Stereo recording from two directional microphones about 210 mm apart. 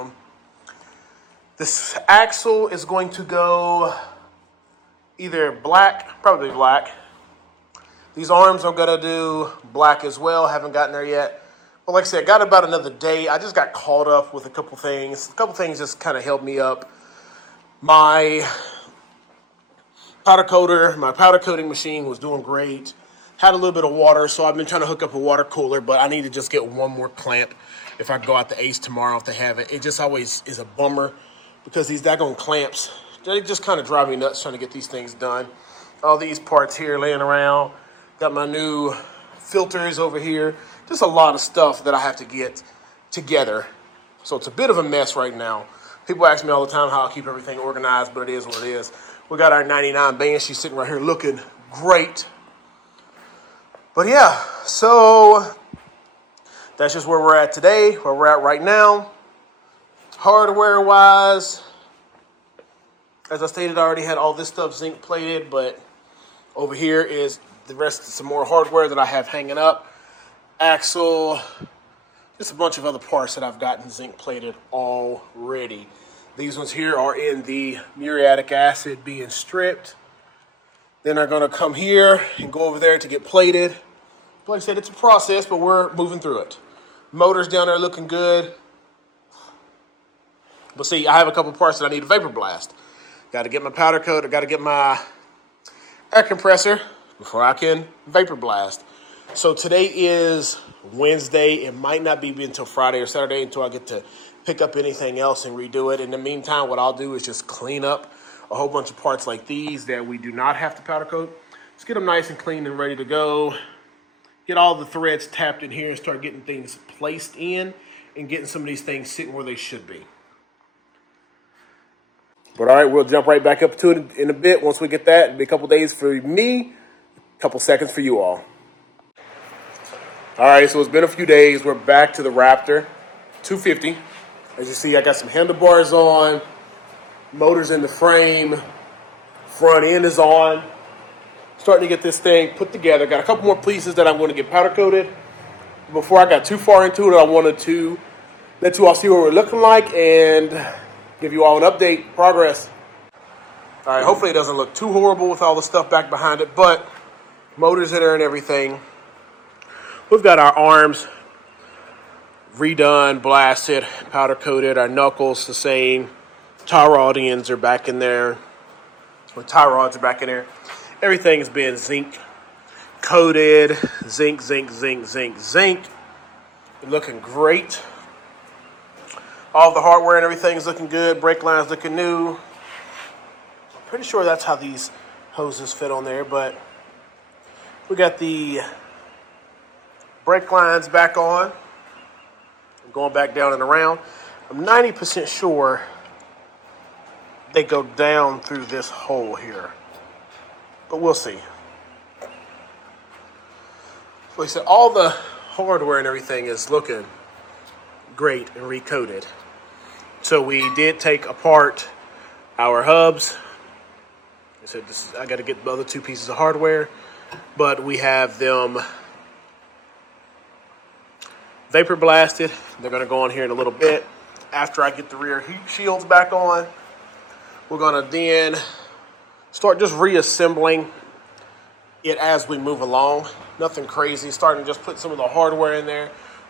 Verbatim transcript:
This axle is going to go either black, probably black. These arms are going to do black as well. Haven't gotten there yet. But like I said, got about another day. I just got caught up with a couple things. A couple things just kind of held me up. My powder coater, my powder coating machine was doing great. Had a little bit of water, so I've been trying to hook up a water cooler, but I need to just get one more clamp if I go out to Ace tomorrow if they have it. It just always is a bummer because these daggone clamps, they just kind of drive me nuts trying to get these things done. All these parts here laying around. Got my new filters over here. Just a lot of stuff that I have to get together. So it's a bit of a mess right now. People ask me all the time how I keep everything organized, but it is what it is. We got our ninety-nine Banshee sitting right here looking great. But yeah, so that's just where we're at today, where we're at right now. Hardware-wise, as I stated, I already had all this stuff zinc plated, but over here is the rest of some more hardware that I have hanging up. Axle, just a bunch of other parts that I've gotten zinc plated already. These ones here are in the muriatic acid being stripped. Then they're going to come here and go over there to get plated. Like I said, it's a process, but we're moving through it. Motor's down there looking good. But see, I have a couple parts that I need to vapor blast. Got to get my powder coat. I got to get my air compressor before I can vapor blast. So today is Wednesday. It might not be until Friday or Saturday until I get to pick up anything else and redo it. In the meantime, what I'll do is just clean up a whole bunch of parts like these that we do not have to powder coat. Let's get them nice and clean and ready to go. Get all the threads tapped in here and start getting things placed in and getting some of these things sitting where they should be. But all right, we'll jump right back up to it in a bit. Once we get that, it'll be a couple days for me, a couple seconds for you all. All right, so it's been a few days. We're back to the Raptor two fifty. As you see, I got some handlebars on. Motor's in the frame, front end is on. Starting to get this thing put together. Got a couple more pieces that I'm going to get powder coated. Before I got too far into it, I wanted to let you all see what we're looking like and give you all an update, progress. All right, hopefully it doesn't look too horrible with all the stuff back behind it, but motors in there and everything. We've got our arms redone, blasted, powder coated, our knuckles the same. Tie rod ends are back in there. Or tie rods are back in there. Everything's been zinc coated. Zinc, zinc, zinc, zinc, zinc. Looking great. All the hardware and everything is looking good. Brake line's looking new. Pretty sure that's how these hoses fit on there, but we got the brake lines back on. Going back down and around. I'm ninety percent sure they go down through this hole here, but we'll see. Like I said, all the hardware and everything is looking great and recoated. So we did take apart our hubs. I said this, I got to get the other two pieces of hardware, but we have them vapor blasted. They're going to go on here in a little bit. After I get the rear heat shields back on, we're going to then start just reassembling it as we move along. Nothing crazy. Starting to just put some of the hardware in there.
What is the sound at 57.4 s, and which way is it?
Speech, 25° left (ahead or behind).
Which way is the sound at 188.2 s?
55° left (ahead or behind).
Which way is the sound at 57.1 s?
15° left (ahead or behind).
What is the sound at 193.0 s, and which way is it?
Speech, 10° left (ahead or behind).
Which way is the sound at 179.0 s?
10° left (ahead or behind).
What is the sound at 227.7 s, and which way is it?
A man's voice, 15° left (ahead or behind).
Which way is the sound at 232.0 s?
25° left (ahead or behind).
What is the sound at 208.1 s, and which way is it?
Speech, 10° left (ahead or behind).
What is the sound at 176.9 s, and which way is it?
Speech, 25° left (ahead or behind).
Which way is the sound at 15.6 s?
15° left (ahead or behind).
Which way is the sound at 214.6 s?
10° left (ahead or behind).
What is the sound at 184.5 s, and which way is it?
Speech, 15° left (ahead or behind).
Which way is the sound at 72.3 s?
10° left (ahead or behind).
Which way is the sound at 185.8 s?
20° left (ahead or behind).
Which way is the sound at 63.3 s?
15° left (ahead or behind).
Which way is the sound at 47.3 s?
25° left (ahead or behind).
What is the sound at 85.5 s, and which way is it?
A man's voice, 30° left (ahead or behind).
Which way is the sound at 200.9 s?
15° left (ahead or behind).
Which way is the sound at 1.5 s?
5° left (ahead or behind).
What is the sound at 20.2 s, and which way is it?
A man's voice, 30° left (ahead or behind).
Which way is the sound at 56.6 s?
25° left (ahead or behind).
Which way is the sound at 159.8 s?
10° left (ahead or behind).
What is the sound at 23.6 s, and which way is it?
A man's voice, 35° left (ahead or behind).